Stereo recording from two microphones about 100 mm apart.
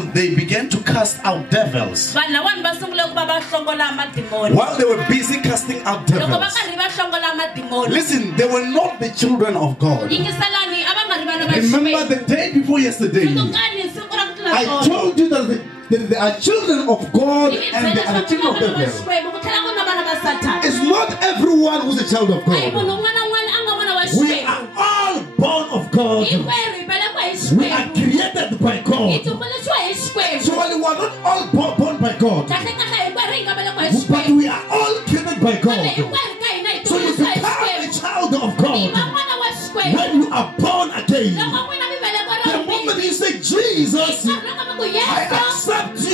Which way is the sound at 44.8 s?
40° left (ahead or behind).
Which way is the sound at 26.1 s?
50° left (ahead or behind).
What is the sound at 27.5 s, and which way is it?
Music, 50° left (ahead or behind).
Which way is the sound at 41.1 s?
40° left (ahead or behind).